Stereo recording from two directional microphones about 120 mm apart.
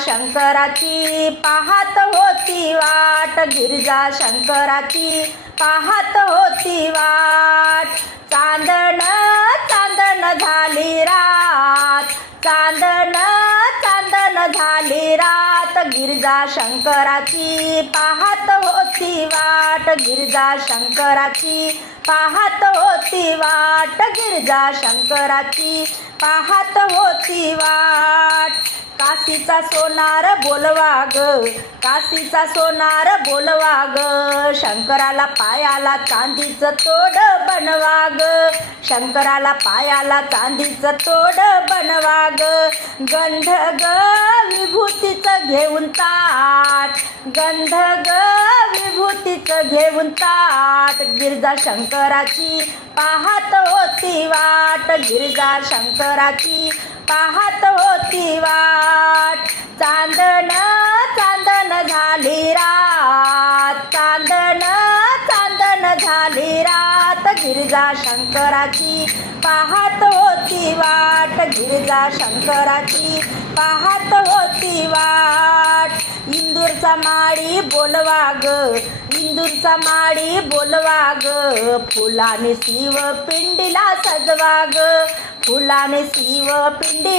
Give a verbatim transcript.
शंकराची पाहत होती वाट, गिरिजा शंकराची पाहत होती वाट. चांदण चांदण झाली रात, चांदण चांदण झाली रात, गिरिजा शंकराची पाहत होती वाट, गिरिजा शंकराची पाहत होती वाट, गिरिजा शंकराची पाहत होती वाट. काशीचा सोनार बोलवा ग, काशीचा सोनार बोलवा ग, शंकराला पायाला चांदीचं तोड बनवा ग, शंकराला पायाला चांदीचं तोड बनवा ग. गंध ग विभूतीचं घेऊन ताट, गंध ग विभूतीचं घेऊन ताट, गिरिजा शंकराची पाहत होती वाट, गिरिजा शंकराची पाहत होती वाट. चांदण चांदण झाली रात, चांदण चांदण झाली रात, गिरिजा शंकराची पाहत होती वाट, गिरिजा शंकराची पाहत होती वाट. इंदूरचा माळी बोलवा ग, इंदूरचा माळी बोलवा ग, फुलाने शिव पिंडीला सजवा ग, फुलाने शिव पिंडी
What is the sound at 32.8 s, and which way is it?
Wind chime, 25° left (ahead or behind).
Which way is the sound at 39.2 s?
20° left (ahead or behind).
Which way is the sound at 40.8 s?
30° left (ahead or behind).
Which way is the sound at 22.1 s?
20° left (ahead or behind).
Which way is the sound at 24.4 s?
30° left (ahead or behind).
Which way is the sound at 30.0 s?
30° left (ahead or behind).